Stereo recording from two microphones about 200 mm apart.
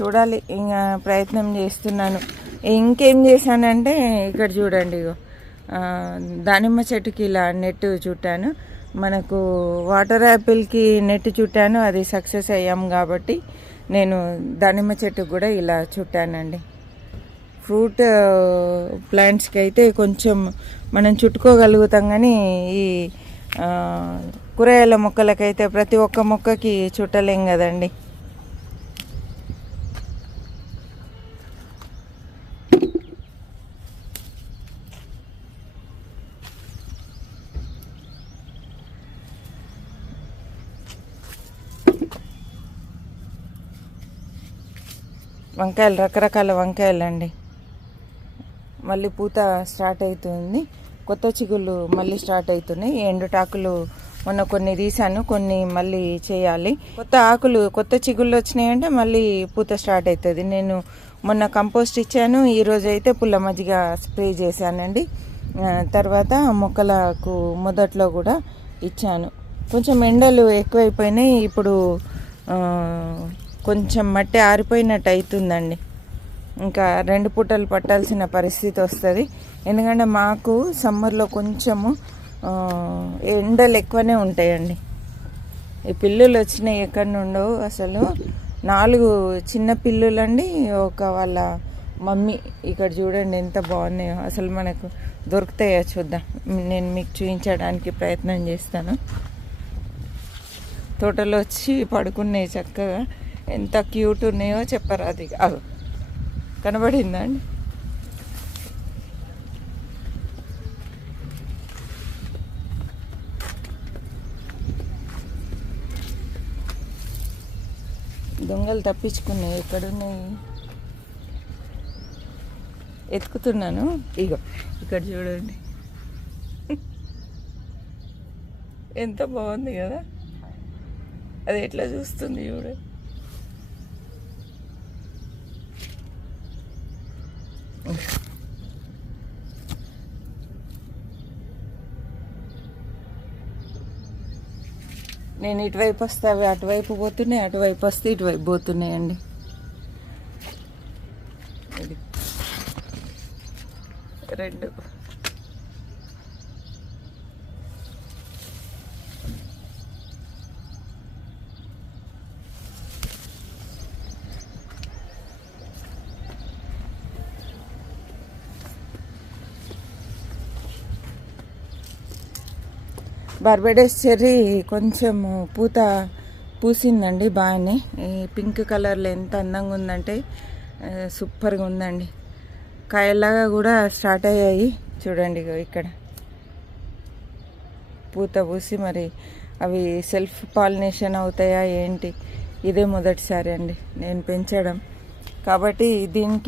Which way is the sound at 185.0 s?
5° right (ahead or behind).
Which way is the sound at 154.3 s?
Centre (ahead or behind).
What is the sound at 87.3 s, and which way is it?
Speech, 15° right (ahead or behind).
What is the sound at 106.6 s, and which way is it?
Speech, 5° left (ahead or behind).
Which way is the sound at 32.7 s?
50° right (ahead or behind).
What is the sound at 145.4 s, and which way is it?
Speech, 10° right (ahead or behind).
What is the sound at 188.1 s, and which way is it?
Speech, 5° right (ahead or behind).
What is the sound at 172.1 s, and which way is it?
Music, 15° right (ahead or behind).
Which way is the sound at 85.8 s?
5° right (ahead or behind).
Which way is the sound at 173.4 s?
15° right (ahead or behind).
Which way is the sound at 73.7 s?
Centre (ahead or behind).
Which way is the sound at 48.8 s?
15° right (ahead or behind).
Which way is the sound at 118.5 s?
25° left (ahead or behind).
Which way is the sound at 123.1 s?
5° left (ahead or behind).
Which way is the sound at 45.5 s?
5° left (ahead or behind).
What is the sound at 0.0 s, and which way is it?
Speech, 15° right (ahead or behind).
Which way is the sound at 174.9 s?
15° right (ahead or behind).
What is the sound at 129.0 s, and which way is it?
Speech, centre (ahead or behind).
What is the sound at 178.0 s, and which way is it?
Speech, centre (ahead or behind).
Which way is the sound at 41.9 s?
50° right (ahead or behind).